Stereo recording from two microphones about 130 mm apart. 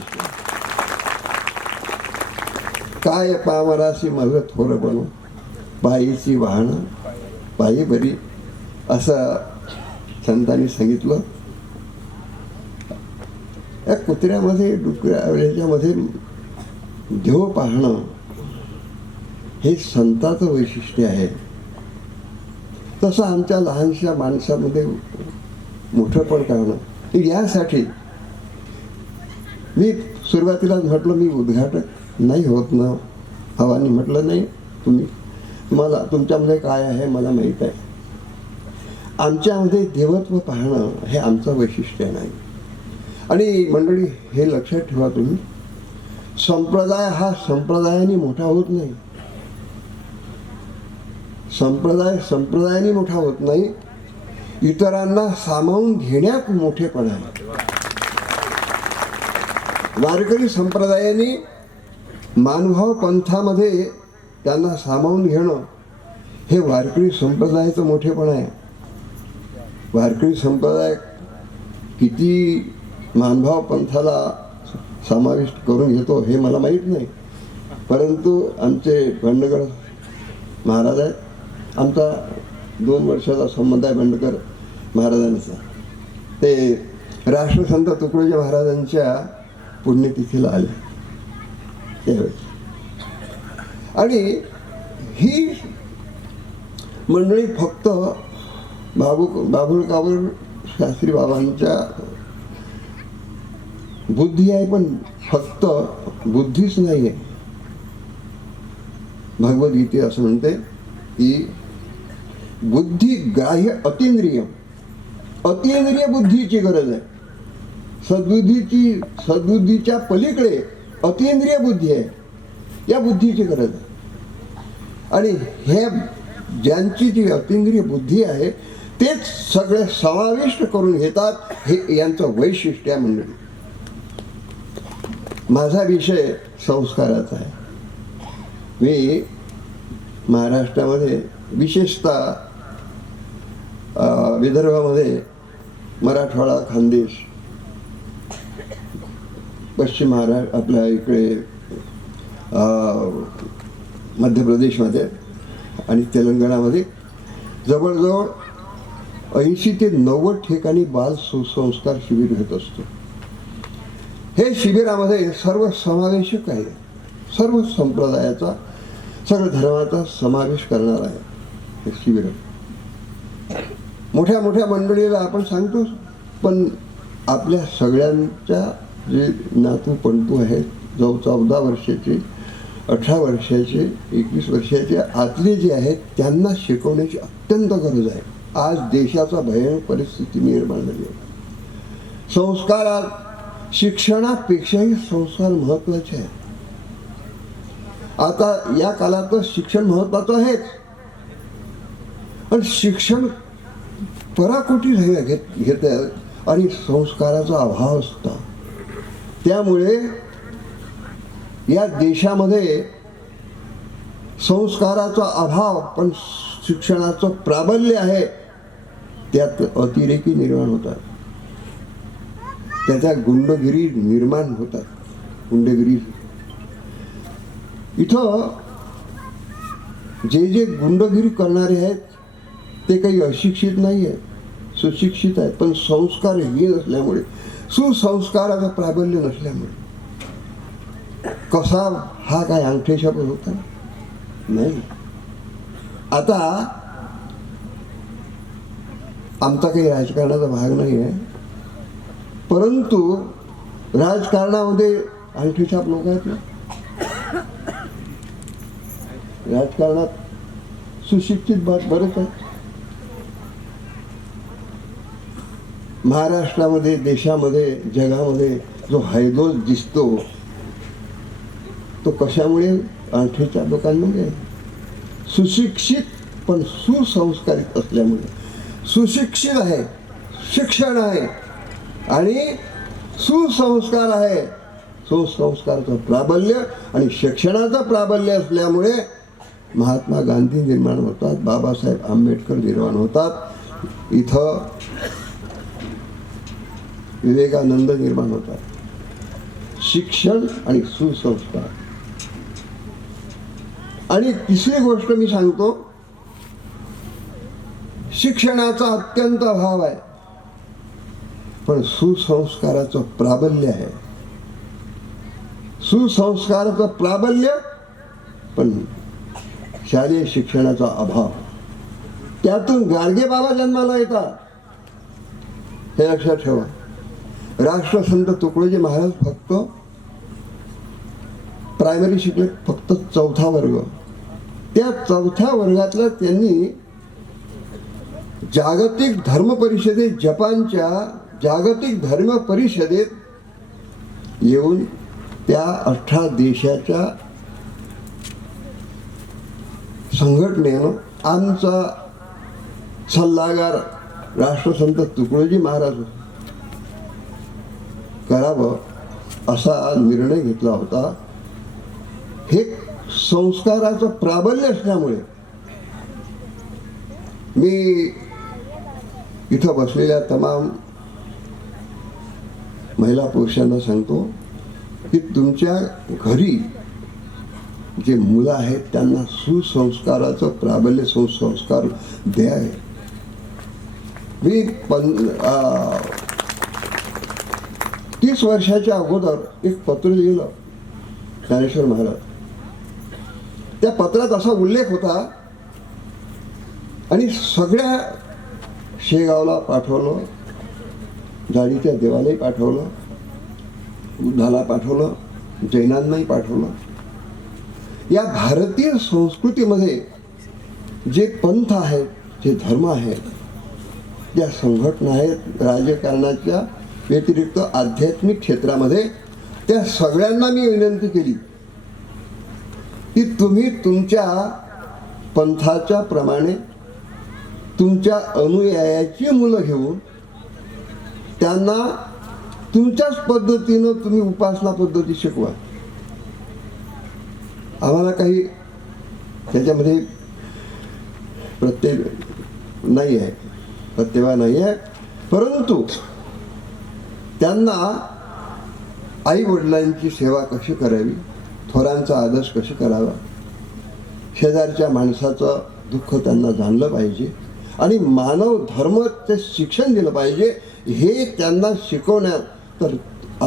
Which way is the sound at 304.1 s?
20° left (ahead or behind).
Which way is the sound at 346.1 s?
20° left (ahead or behind).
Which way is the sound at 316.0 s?
20° left (ahead or behind).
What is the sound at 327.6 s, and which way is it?
A man's voice, 20° left (ahead or behind).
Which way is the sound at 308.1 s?
20° left (ahead or behind).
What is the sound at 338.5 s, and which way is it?
A man's voice, 20° left (ahead or behind).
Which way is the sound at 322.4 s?
20° left (ahead or behind).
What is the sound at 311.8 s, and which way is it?
A man's voice, 20° left (ahead or behind).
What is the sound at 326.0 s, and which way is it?
A man's voice, 20° left (ahead or behind).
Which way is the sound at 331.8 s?
20° left (ahead or behind).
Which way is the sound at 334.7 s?
20° left (ahead or behind).